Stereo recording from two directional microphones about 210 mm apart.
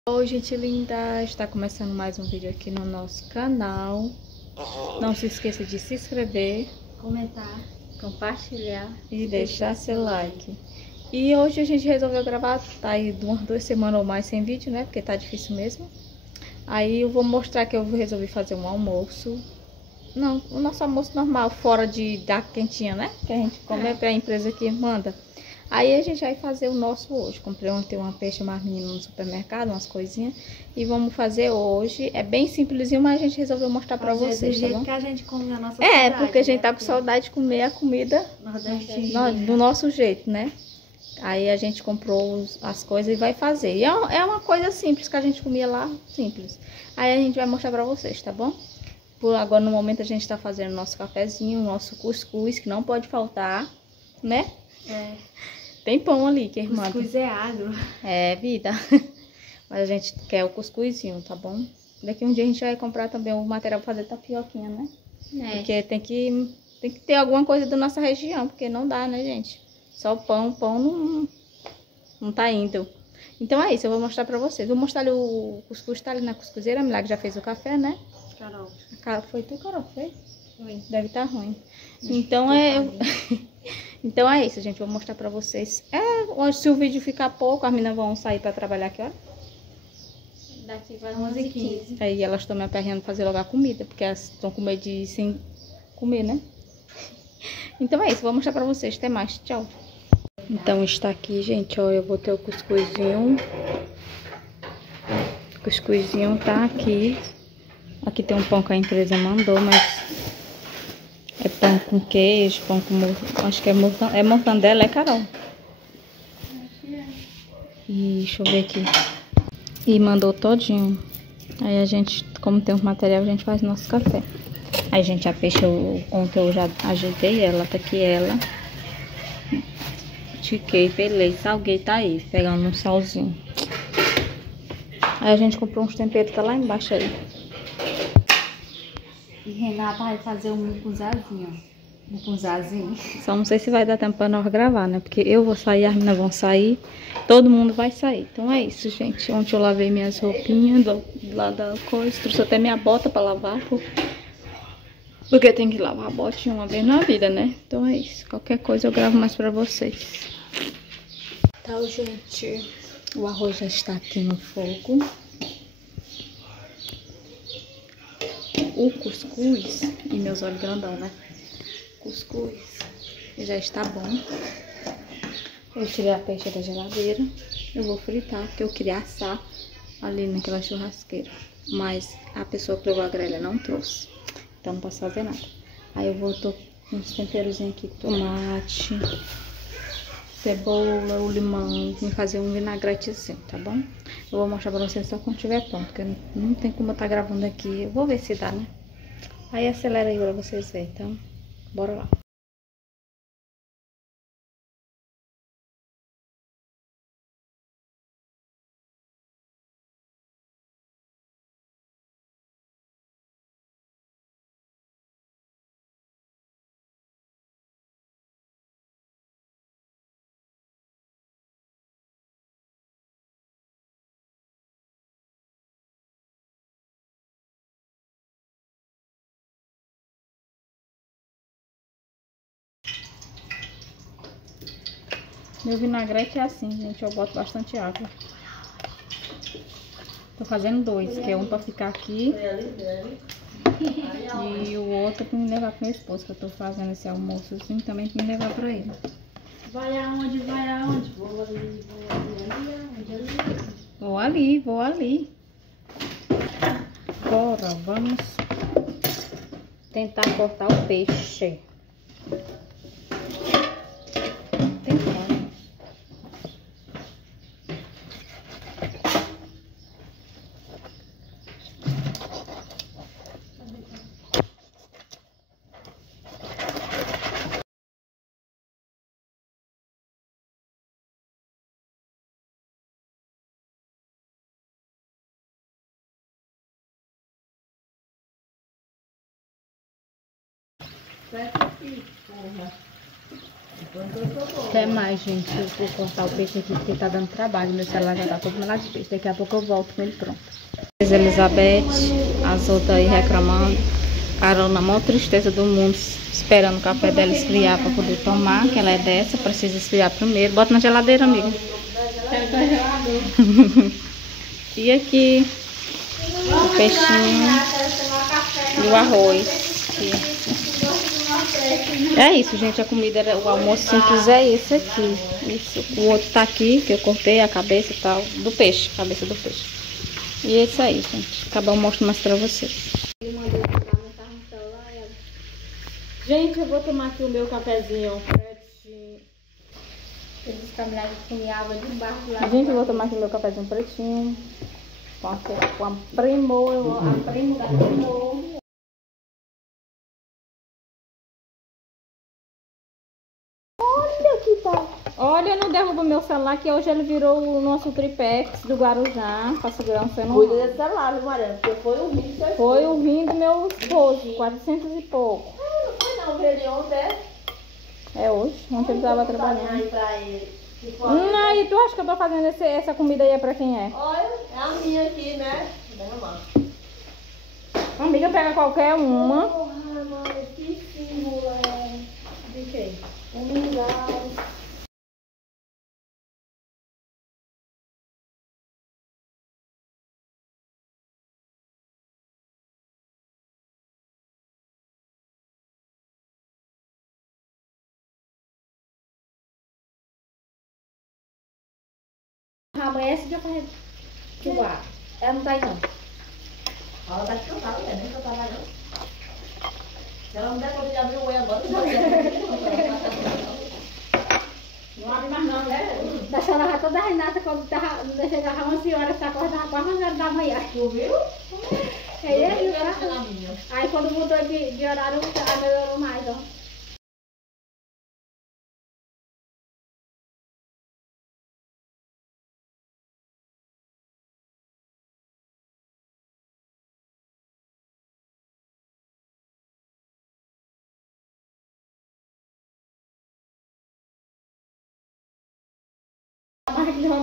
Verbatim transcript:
Oi, gente linda! Está começando mais um vídeo aqui no nosso canal. Não se esqueça de se inscrever, comentar, compartilhar e deixar seu like. E hoje a gente resolveu gravar, tá aí umas duas semanas ou mais sem vídeo, né? Porque tá difícil mesmo. Aí eu vou mostrar que eu resolvi fazer um almoço. Não, o nosso almoço normal, fora de da quentinha, né? Que a gente come é. pra empresa que manda. Aí a gente vai fazer o nosso hoje. Comprei ontem uma peixe marmita no supermercado, umas coisinhas. E vamos fazer hoje. É bem simplesinho, mas a gente resolveu mostrar pra vocês, do jeito tá bom? Que a gente come na nossa É, cidade, porque a gente né? tá com saudade de comer a comida no, do nosso jeito, né? Aí a gente comprou os, as coisas e vai fazer. E é, é uma coisa simples que a gente comia lá, simples. Aí a gente vai mostrar pra vocês, tá bom? Por agora, no momento, a gente tá fazendo nosso cafezinho, nosso cuscuz, que não pode faltar, né? É. Tem pão ali, que irmã. Cuscuz é agro. É, vida. Mas a gente quer o cuscuzinho, tá bom? Daqui um dia a gente vai comprar também o material pra fazer tapioquinha, né? É. Porque tem que, tem que ter alguma coisa da nossa região, porque não dá, né, gente? Só o pão, pão não, não tá indo. Então é isso, eu vou mostrar pra vocês. Vou mostrar ali o cuscuz, tá ali na cuscuzeira. A Milagre já fez o café, né? Carol. Foi tu, Carol, fez? Foi. Deve estar tá ruim. Então é... Então é isso, gente. Vou mostrar pra vocês. É, hoje, se o vídeo ficar pouco, as meninas vão sair pra trabalhar que hora? Daqui vai onze e quinze. Aí elas estão me aperreando fazer logo a comida, porque elas estão com medo de sem comer, né? Então é isso, vou mostrar pra vocês. Até mais, tchau. Então está aqui, gente, ó. Eu botei o cuscuzinho. O cuscuzinho tá aqui. Aqui tem um pão que a empresa mandou, mas... É pão com queijo, pão com... Acho que é mortandela, é mortandela, é, Carol? E deixa eu ver aqui. E mandou todinho. Aí a gente, como tem os materiais, a gente faz nosso café. Aí, gente, a peixe, eu, ontem eu já ajeitei ela, tá aqui ela. Tiquei, pelei, salguei, tá aí, pegando um salzinho. Aí a gente comprou uns temperos, tá lá embaixo aí. E Renata vai fazer um mucunzazinho. Mucunzazinho. Só não sei se vai dar tempo pra nós gravar, né? Porque eu vou sair, as meninas vão sair. Todo mundo vai sair. Então é isso, gente. Ontem eu lavei minhas roupinhas do, lá da coisa. Trouxe até minha bota pra lavar. Por... Porque tem que lavar a botinha uma vez na vida, né? Então é isso. Qualquer coisa eu gravo mais pra vocês. Então, gente. O arroz já está aqui no fogo. O cuscuz, e meus olhos grandão, né? Cuscuz já está bom. Eu tirei a peixe da geladeira. Eu vou fritar, porque eu queria assar ali naquela churrasqueira. Mas a pessoa que levou a grelha não trouxe. Então não posso fazer nada. Aí eu vou tô com uns temperozinhos aqui. Tomate, cebola, o limão. Vou fazer um vinagretezinho, tá bom? Eu vou mostrar pra vocês só quando tiver pronto, porque não, não tem como eu estar gravando aqui. Eu vou ver se dá, né? Aí acelera aí pra vocês verem, então bora lá. Meu vinagrete é assim, gente, eu boto bastante água. Tô fazendo dois, que é um pra ficar aqui e o outro pra me levar pro meu esposo, que eu tô fazendo esse almoçozinho também pra me levar pra ele. Vai aonde? Vai aonde? Vou ali, vou ali, ali, ali. Vou ali, vou ali. Agora vamos tentar cortar o peixe. Até mais, gente. Eu vou cortar o peixe aqui porque tá dando trabalho. Meu celular já tá todo melado de peixe. Daqui a pouco eu volto com ele pronto. Elizabeth, as outras aí reclamando. Carol na maior tristeza do mundo, esperando o café dela esfriar pra poder tomar. Que ela é dessa, precisa esfriar primeiro. Bota na geladeira, amiga. E aqui o peixinho e o arroz. Aqui. É isso, gente, a comida, era, o almoço simples é esse aqui. Isso. O outro tá aqui, que eu cortei a cabeça e tal, do peixe, cabeça do peixe. E esse aí, gente. Acabar eu mostro mais pra vocês. Gente, eu vou tomar aqui o meu cafezinho pretinho. Eles caminharam com água debaixo lá. Gente, eu vou tomar aqui o meu cafezinho pretinho. Com a, com a Primo, a Primo da Primo. Olha, não derruba meu celular, que hoje ele virou o nosso tripex do Guarujá, pra segurar um celular. Cuida desse celular, viu, Mariana? Porque foi o rim do seu Foi o rim do meu esposo, quatrocentos e pouco. Ah, não foi não, ele ontem é? É hoje, ontem ele tava trabalhando. Aí pra ele. Não, e tu acha que eu tô fazendo esse, essa comida aí é pra quem é? Olha, é a minha aqui, né? Derramar. Amiga, pega qualquer uma. Porra, mãe, que símbolo é? De quê? Um mingau. Amanhece já faz chuvar. Ela não tá aí não. Ela tá descansada, né? Nem que eu tava não. Se ela não der conta de abrir o olho agora, já não abre mais não, né? Da senhora toda a Renata, quando tava, não chegava uma senhora, se acordava quase às horas da manhã. Tu viu? É ele, né? Aí quando mudou de, de horário, ela melhorou mais, ó.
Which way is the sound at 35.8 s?
5° left (ahead or behind).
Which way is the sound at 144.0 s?
5° left (ahead or behind).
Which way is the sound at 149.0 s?
Centre (ahead or behind).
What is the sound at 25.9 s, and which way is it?
A woman's voice, centre (ahead or behind).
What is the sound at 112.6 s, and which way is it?
Speech, 30° right (ahead or behind).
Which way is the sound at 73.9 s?
Centre (ahead or behind).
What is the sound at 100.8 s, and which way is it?
Speech, centre (ahead or behind).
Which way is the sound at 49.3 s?
Centre (ahead or behind).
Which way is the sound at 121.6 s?
5° left (ahead or behind).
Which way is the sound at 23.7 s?
5° right (ahead or behind).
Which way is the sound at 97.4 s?
Centre (ahead or behind).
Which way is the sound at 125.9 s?
20° right (ahead or behind).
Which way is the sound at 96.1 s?
35° right (ahead or behind).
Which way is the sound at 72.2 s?
Centre (ahead or behind).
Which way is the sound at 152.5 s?
5° right (ahead or behind).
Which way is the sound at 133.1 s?
20° right (ahead or behind).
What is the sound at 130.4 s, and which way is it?
Speech, 25° left (ahead or behind).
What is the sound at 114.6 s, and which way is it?
Speech, 5° right (ahead or behind).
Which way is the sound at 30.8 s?
Centre (ahead or behind).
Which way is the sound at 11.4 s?
30° right (ahead or behind).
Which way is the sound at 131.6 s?
15° left (ahead or behind).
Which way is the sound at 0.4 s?
25° right (ahead or behind).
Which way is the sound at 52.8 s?
Centre (ahead or behind).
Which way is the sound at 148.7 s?
25° right (ahead or behind).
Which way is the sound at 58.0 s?
5° right (ahead or behind).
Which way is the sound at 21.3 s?
5° right (ahead or behind).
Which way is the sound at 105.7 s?
5° left (ahead or behind).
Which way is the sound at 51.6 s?
20° right (ahead or behind).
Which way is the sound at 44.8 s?
30° right (ahead or behind).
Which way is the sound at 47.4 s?
25° right (ahead or behind).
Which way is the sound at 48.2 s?
15° right (ahead or behind).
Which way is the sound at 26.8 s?
25° right (ahead or behind).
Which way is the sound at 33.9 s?
25° right (ahead or behind).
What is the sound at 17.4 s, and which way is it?
A woman's voice, centre (ahead or behind).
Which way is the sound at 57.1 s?
15° right (ahead or behind).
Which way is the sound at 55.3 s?
Centre (ahead or behind).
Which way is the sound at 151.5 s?
15° right (ahead or behind).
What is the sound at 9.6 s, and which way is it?
Speech, 25° right (ahead or behind).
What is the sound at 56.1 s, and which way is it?
Speech, centre (ahead or behind).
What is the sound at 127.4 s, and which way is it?
A woman's voice, 5° right (ahead or behind).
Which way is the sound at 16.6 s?
30° right (ahead or behind).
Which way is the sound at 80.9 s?
Centre (ahead or behind).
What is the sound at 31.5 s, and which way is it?
A woman's voice, 20° right (ahead or behind).